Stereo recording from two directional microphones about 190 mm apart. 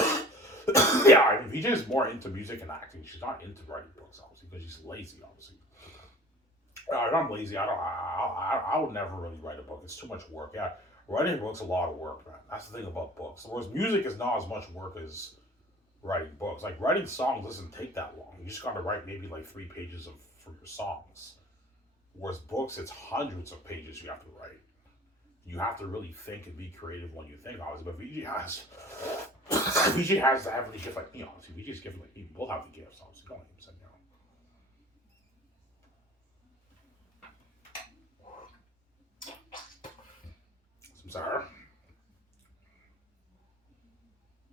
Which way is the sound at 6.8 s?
15° left (ahead or behind).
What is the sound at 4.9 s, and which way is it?
Speech, 15° left (ahead or behind).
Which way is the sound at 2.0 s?
15° left (ahead or behind).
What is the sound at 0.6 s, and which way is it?
Cough, 15° left (ahead or behind).